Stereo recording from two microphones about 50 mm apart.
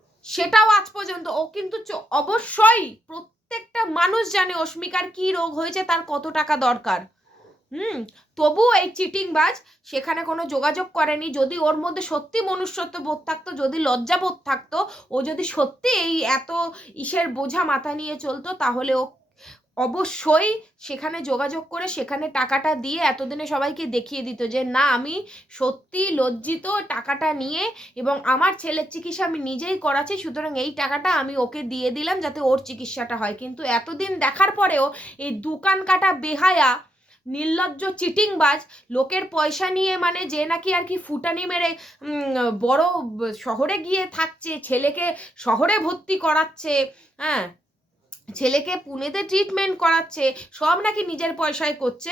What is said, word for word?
সেটাও আজ পর্যন্ত ও কিন্তু অবশ্যই প্রত্যেকটা মানুষ জানে অস্মিকার কি রোগ হয়েছে, তার কত টাকা দরকার। হুম তবু এই চিটিংবাজ সেখানে কোনো যোগাযোগ করেনি। যদি ওর মধ্যে সত্যি মনুষ্যত্ব বোধ থাকতো, যদি লজ্জাবোধ থাকতো, ও যদি সত্যি এই এত ইসের বোঝা মাথা নিয়ে চলতো, তাহলে ও অবশ্যই সেখানে যোগাযোগ করে সেখানে টাকাটা দিয়ে এতদিনে সবাইকে দেখিয়ে দিত যে না আমি সত্যি লজ্জিত টাকাটা নিয়ে, এবং আমার ছেলের চিকিৎসা আমি নিজেই করাচ্ছি, সুতরাং এই টাকাটা আমি ওকে দিয়ে দিলাম যাতে ওর চিকিৎসাটা হয়। কিন্তু এতদিন দেখার পরেও এই দোকান কাটা বেহায়া নির্লজ্জ চিটিংবাজ লোকের পয়সা নিয়ে, মানে যে নাকি আর কি ফুটানি মেরে বড় শহরে গিয়ে থাকছে, ছেলেকে শহরে ভর্তি করাচ্ছে, হ্যাঁ ছেলেকে পুনেতে ট্রিটমেন্ট করাচ্ছে, সব নাকি নিজের পয়সায় করছে।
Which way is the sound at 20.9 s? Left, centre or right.
Centre.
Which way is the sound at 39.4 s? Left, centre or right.
Centre.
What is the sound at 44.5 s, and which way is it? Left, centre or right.
A woman's voice, left.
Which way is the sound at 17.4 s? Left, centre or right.
Centre.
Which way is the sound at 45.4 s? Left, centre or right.
Centre.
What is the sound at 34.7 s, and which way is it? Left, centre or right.
Speech, left.